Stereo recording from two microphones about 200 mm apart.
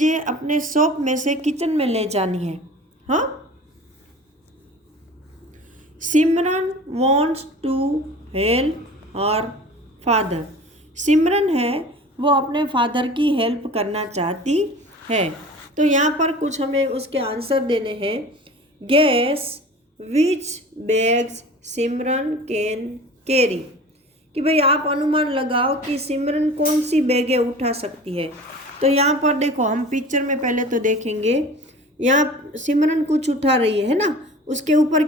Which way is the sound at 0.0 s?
40° right (ahead or behind).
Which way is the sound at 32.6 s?
35° right (ahead or behind).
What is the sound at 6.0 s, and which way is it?
A woman's voice, 40° right (ahead or behind).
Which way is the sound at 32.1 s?
70° right (ahead or behind).